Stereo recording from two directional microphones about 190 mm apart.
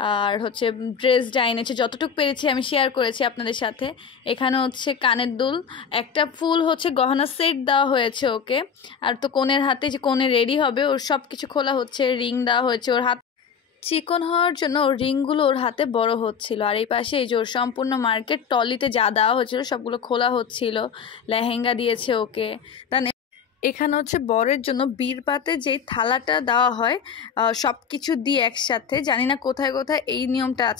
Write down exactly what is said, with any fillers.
আর হচ্ছে ড্রেস যা এনেছে যতটুকু পেরেছি আমি শেয়ার করেছি আপনাদের সাথে। এখানে হচ্ছে কানের দুল, একটা ফুল হচ্ছে গহনা সেট দেওয়া হয়েছে ওকে। আর তো কনের হাতে যে কনে রেডি হবে ওর সব কিছু খোলা হচ্ছে, রিং দেওয়া হয়েছে, ওর হাত চিকন হওয়ার জন্য ওর রিংগুলো ওর হাতে বড় হচ্ছিল। আর এই পাশে এই যে ওর সম্পূর্ণ মার্কেট টলিতে যা দেওয়া হচ্ছিল সবগুলো খোলা হচ্ছিল, লেহেঙ্গা দিয়েছে ওকে। দেন এখানে হচ্ছে বরের জন্য বীর পাতে যেই থালাটা দেওয়া হয় সব কিছু দিয়ে একসাথে, জানি না কোথায় কোথায় এই নিয়মটা আছে।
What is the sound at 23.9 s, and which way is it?
Speech, 40° left (ahead or behind).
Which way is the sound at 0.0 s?
25° left (ahead or behind).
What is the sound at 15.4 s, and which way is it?
Speech, 30° left (ahead or behind).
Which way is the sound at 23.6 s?
50° left (ahead or behind).